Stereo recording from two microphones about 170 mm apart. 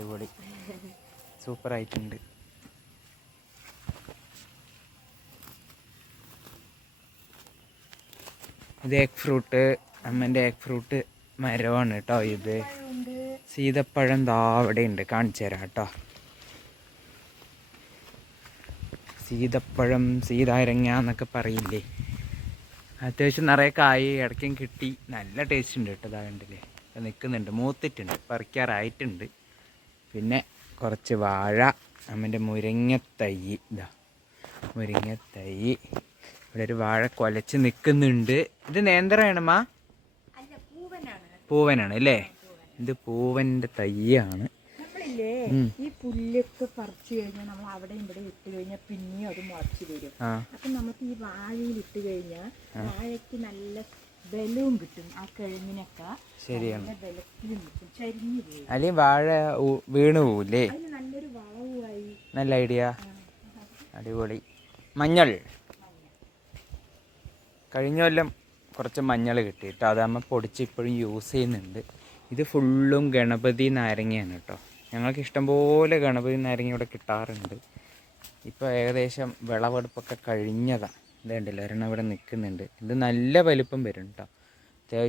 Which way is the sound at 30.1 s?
30° right (ahead or behind).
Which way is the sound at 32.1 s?
Centre (ahead or behind).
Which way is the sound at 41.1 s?
5° left (ahead or behind).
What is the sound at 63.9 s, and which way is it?
Speech, centre (ahead or behind).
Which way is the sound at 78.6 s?
5° left (ahead or behind).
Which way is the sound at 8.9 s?
Centre (ahead or behind).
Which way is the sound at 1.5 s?
10° left (ahead or behind).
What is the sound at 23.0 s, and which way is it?
Speech, 5° right (ahead or behind).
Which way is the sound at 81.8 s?
15° left (ahead or behind).